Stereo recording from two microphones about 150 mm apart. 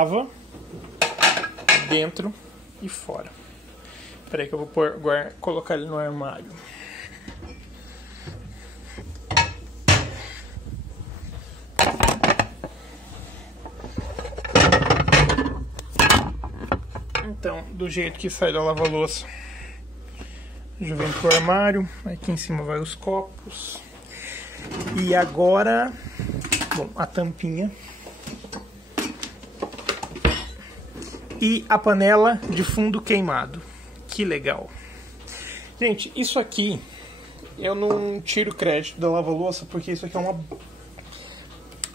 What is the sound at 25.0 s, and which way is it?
Speech, 20° right (ahead or behind).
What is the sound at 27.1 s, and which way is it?
Speech, 40° right (ahead or behind).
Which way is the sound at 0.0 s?
50° right (ahead or behind).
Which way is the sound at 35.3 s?
25° right (ahead or behind).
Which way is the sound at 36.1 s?
40° right (ahead or behind).